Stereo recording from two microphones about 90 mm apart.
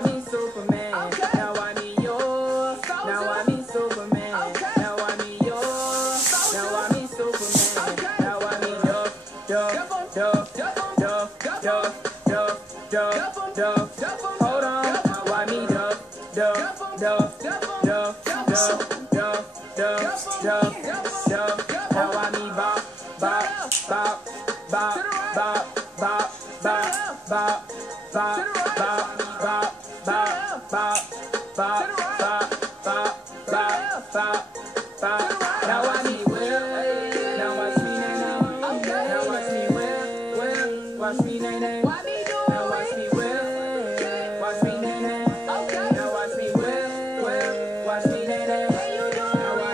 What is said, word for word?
Superman. Okay. Now I'm in your. Now I'm in Superman. Okay. Now I'm in your. Now I'm in Superman. Okay. Now I'm in your. Duff, duff, duff, duff, duff, duff, duff, duff, duff. Hold on. Why me duff, duff, duff, duff, duff, duff, duff, duff, duff. Now I me bop, bop, bop, bop, bop, bop, bop, bop, bop, bop, bop. Bop, bop, bop, bop, bop, bop, bop, bop. Now watch me whip, now watch me nay-nay. Now watch me whip, whip, watch me nay-nay. Now watch me whip, watch me nay-nay. Now watch me whip, whip, watch me nay-nay.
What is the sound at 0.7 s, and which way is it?
Music, 20° left (ahead or behind).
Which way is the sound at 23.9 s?
15° left (ahead or behind).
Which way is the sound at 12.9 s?
20° left (ahead or behind).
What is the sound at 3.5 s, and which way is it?
Music, 20° left (ahead or behind).